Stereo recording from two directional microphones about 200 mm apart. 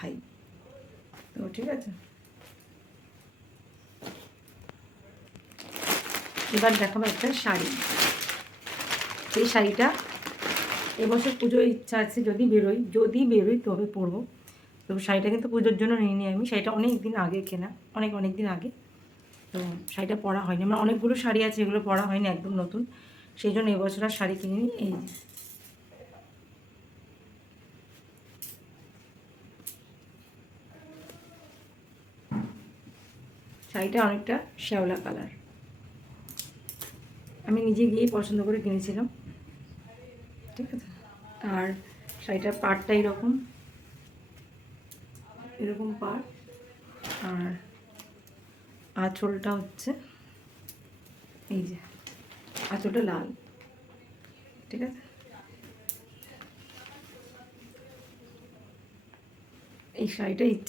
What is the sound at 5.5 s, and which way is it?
Crumpling, 10° right (ahead or behind).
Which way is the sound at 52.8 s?
Centre (ahead or behind).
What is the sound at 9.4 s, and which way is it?
Speech, centre (ahead or behind).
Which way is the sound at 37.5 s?
Centre (ahead or behind).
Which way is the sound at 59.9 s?
5° right (ahead or behind).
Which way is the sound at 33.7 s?
Centre (ahead or behind).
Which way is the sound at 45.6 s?
15° right (ahead or behind).